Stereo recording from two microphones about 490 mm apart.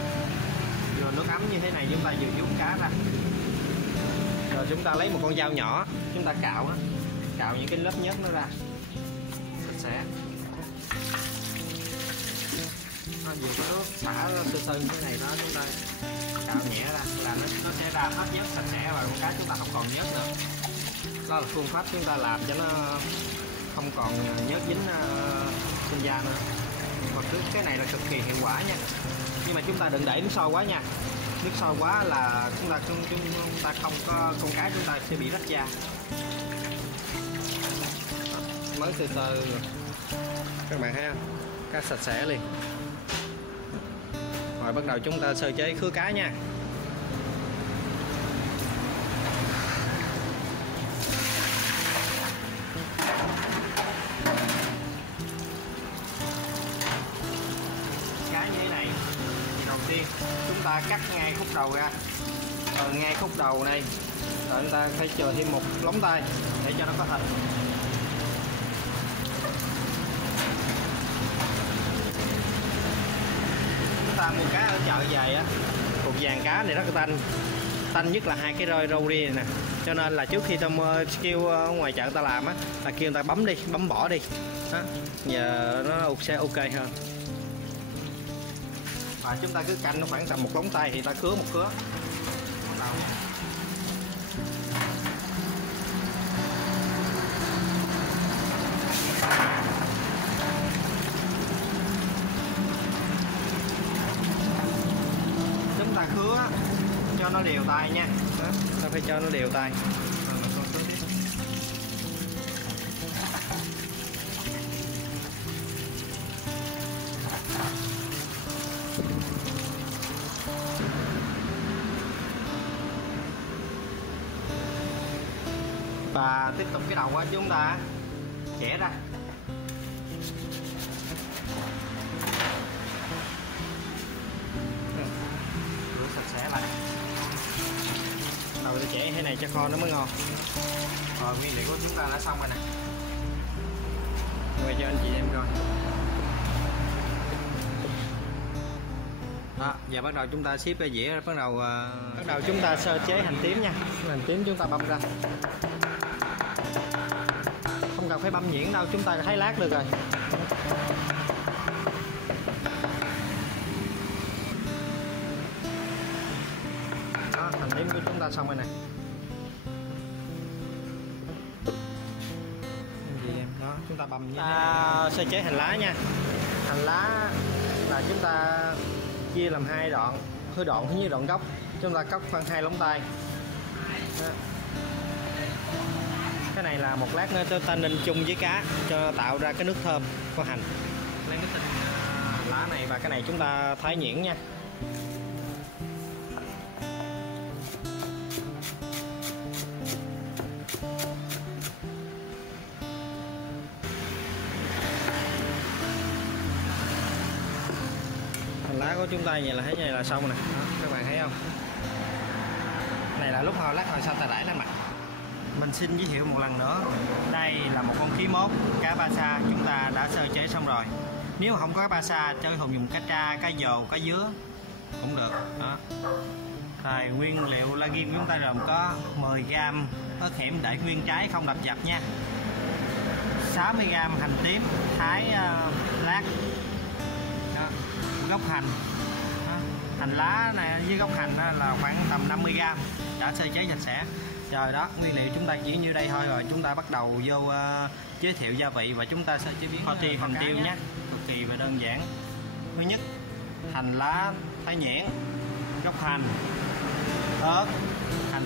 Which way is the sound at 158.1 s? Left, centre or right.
Right.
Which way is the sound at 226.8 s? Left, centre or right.
Right.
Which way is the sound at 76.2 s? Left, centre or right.
Right.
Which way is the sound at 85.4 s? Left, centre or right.
Right.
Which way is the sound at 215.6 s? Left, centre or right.
Right.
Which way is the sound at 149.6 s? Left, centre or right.
Right.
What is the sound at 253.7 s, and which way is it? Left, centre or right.
Speech, right.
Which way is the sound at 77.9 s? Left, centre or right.
Right.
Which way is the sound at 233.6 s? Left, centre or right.
Right.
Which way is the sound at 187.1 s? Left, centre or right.
Right.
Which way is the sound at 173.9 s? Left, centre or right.
Right.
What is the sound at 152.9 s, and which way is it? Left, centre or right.
Speech, right.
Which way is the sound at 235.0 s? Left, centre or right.
Right.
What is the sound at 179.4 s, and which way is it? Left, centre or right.
Speech, right.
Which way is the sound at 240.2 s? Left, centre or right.
Right.